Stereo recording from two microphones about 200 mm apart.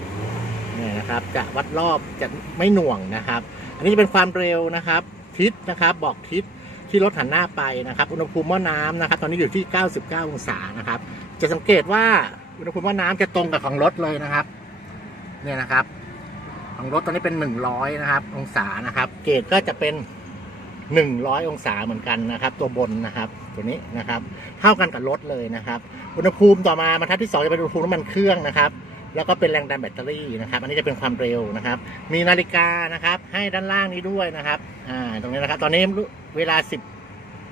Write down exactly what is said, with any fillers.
นี่นะครับจะวัดรอบจะไม่หน่วงนะครับอันนี้จะเป็นความเร็วนะครับทิศนะครับบอกทิศที่รถหันหน้าไปนะครับอุณหภูมิหม้อน้ำนะครับตอนนี้อยู่ที่เก้าสิบเก้าองศานะครับจะสังเกตว่าอุณหภูมิหม้อน้ำจะตรงกับของรถเลยนะครับเนี่ยนะครับของรถตอนนี้เป็นหนึ่งร้อยนะครับองศานะครับเกจก็จะเป็นหนึ่งร้อยองศาเหมือนกันนะครับตัวบนนะครับตัวนี้นะครับเท่ากันกับรถเลยนะครับอุณหภูมิต่อมาบรรทัดที่สองจะเป็นอุณหภูมิน้ำมันเครื่องนะครับแล้วก็เป็นแรงดันแบตเตอรี่นะครับอันนี้จะเป็นความเร็วนะครับมีนาฬิกานะครับให้ด้านล่างนี้ด้วยนะครับอ่าตรงนี้นะครับตอนนี้เวลาสิบ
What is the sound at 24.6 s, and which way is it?
A man's voice, 15° left (ahead or behind).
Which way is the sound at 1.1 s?
10° left (ahead or behind).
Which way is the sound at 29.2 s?
10° left (ahead or behind).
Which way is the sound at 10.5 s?
5° left (ahead or behind).